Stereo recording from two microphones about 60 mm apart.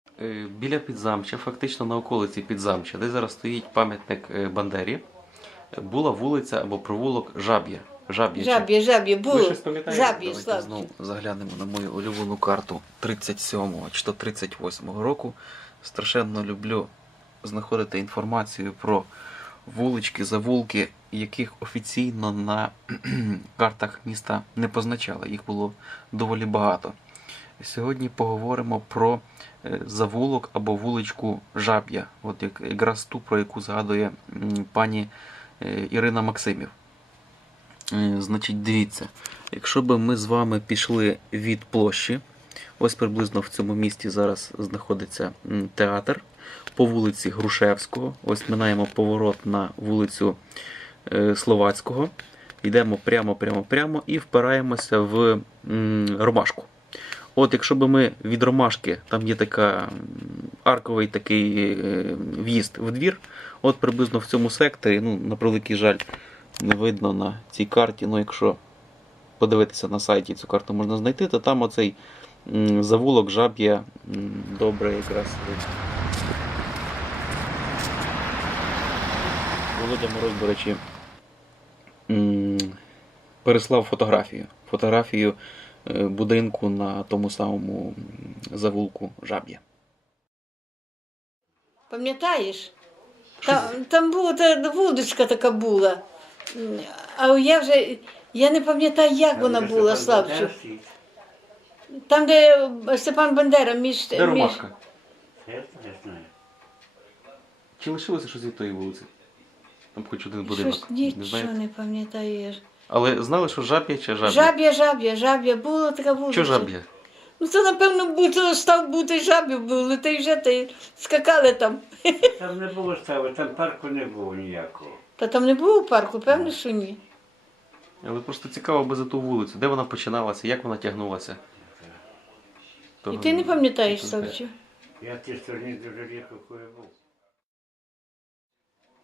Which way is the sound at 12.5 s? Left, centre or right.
Centre.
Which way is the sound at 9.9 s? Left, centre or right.
Centre.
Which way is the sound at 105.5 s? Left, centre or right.
Right.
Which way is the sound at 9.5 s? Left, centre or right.
Centre.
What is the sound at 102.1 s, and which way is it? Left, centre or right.
Speech, centre.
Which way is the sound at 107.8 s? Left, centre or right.
Centre.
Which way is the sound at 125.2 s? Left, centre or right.
Centre.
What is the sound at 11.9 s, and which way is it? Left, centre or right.
Speech, centre.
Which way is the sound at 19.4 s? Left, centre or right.
Centre.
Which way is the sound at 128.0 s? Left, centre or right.
Centre.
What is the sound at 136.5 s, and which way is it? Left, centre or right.
Speech, right.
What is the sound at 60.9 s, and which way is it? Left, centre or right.
Speech, centre.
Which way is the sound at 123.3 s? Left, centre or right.
Right.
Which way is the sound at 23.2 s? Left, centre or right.
Centre.